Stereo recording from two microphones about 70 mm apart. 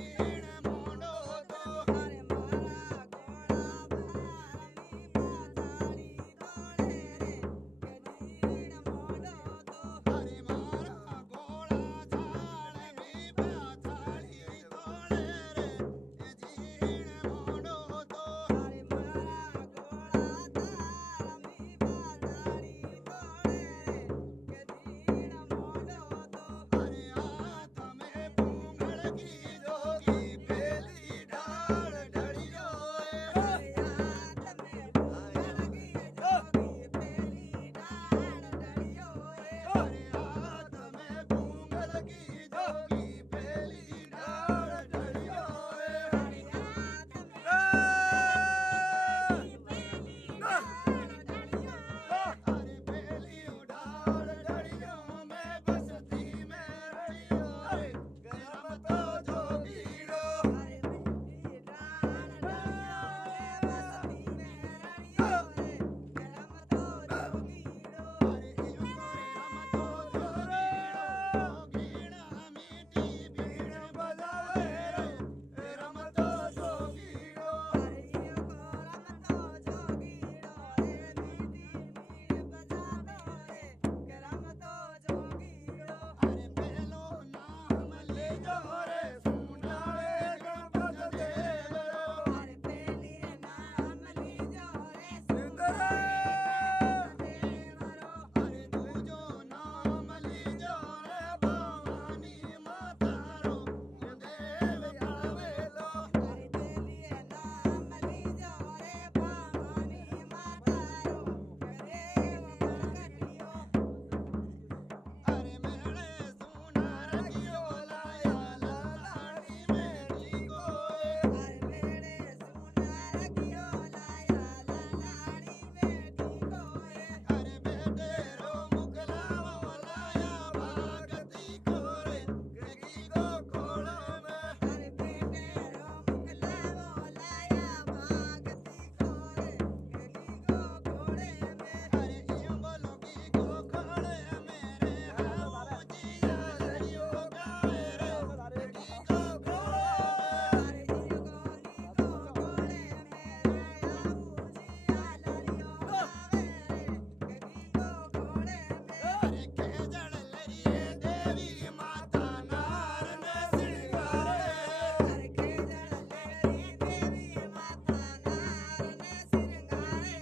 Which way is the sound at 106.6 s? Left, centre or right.
Right.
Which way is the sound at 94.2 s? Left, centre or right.
Centre.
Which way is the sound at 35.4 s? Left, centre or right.
Right.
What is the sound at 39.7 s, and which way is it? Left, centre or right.
Music, centre.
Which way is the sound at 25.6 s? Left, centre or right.
Right.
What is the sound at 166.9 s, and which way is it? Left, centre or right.
Music, right.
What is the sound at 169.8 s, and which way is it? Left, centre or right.
Music, right.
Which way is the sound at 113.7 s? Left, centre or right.
Centre.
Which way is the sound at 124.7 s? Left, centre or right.
Right.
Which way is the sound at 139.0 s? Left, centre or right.
Centre.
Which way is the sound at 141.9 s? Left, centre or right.
Centre.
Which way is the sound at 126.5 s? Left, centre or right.
Right.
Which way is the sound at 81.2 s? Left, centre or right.
Right.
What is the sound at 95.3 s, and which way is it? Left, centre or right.
Music, left.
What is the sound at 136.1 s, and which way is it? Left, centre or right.
Music, centre.